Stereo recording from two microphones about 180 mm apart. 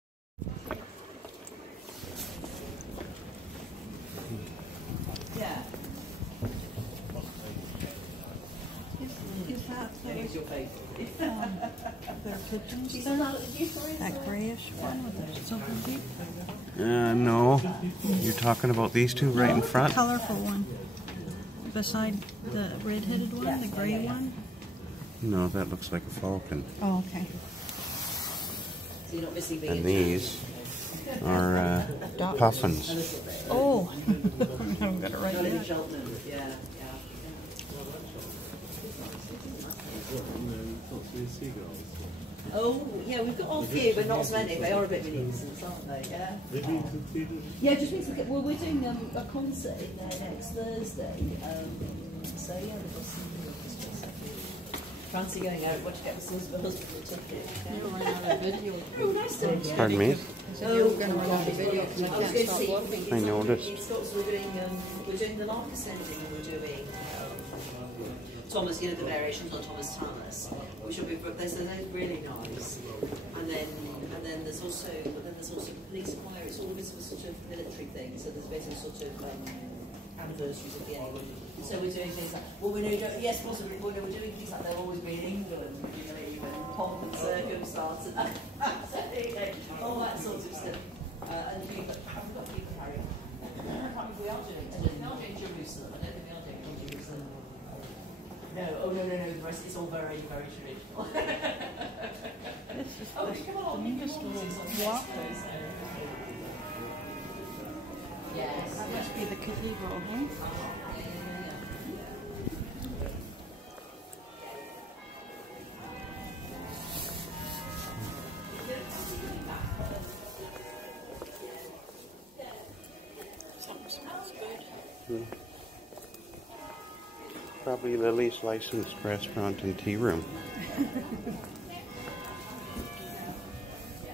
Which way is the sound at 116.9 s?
25° right (ahead or behind).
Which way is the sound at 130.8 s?
50° right (ahead or behind).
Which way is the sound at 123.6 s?
35° right (ahead or behind).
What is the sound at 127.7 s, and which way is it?
Speech, 10° left (ahead or behind).